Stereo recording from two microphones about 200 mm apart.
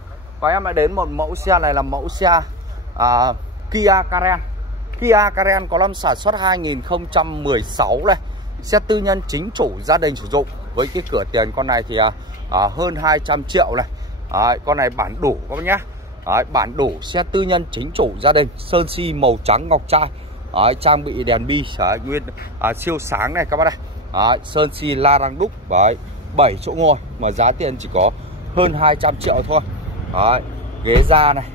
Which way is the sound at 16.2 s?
15° right (ahead or behind).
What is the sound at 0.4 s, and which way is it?
A man's voice, 10° right (ahead or behind).